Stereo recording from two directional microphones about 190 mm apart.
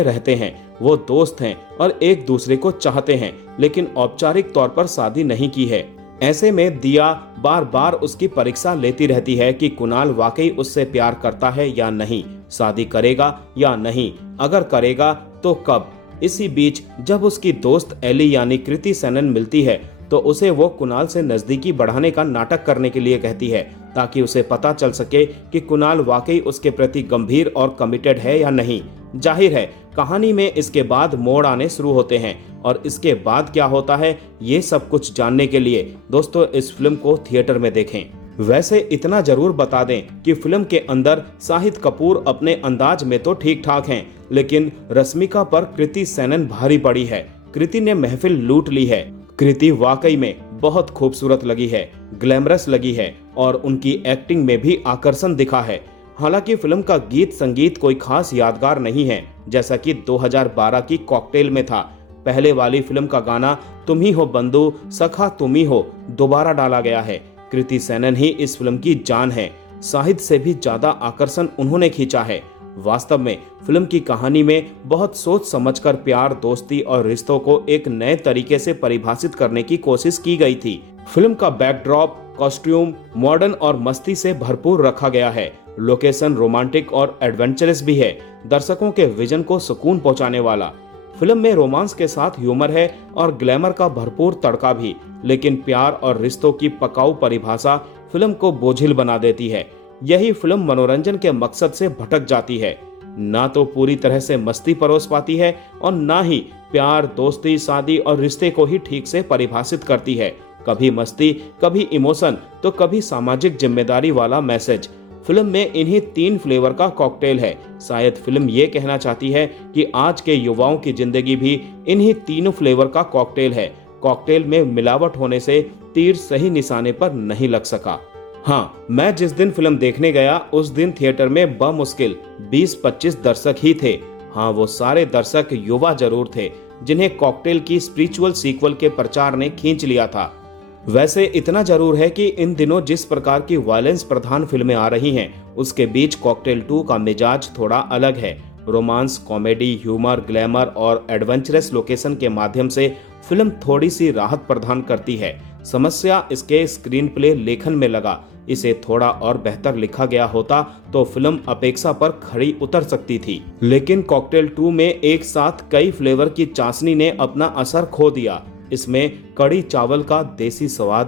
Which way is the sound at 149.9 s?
35° left (ahead or behind).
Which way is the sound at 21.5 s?
35° left (ahead or behind).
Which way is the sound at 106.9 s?
35° left (ahead or behind).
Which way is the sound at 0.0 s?
35° left (ahead or behind).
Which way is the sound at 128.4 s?
35° left (ahead or behind).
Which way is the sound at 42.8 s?
35° left (ahead or behind).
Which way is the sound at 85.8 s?
35° left (ahead or behind).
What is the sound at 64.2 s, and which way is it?
Speech, 35° left (ahead or behind).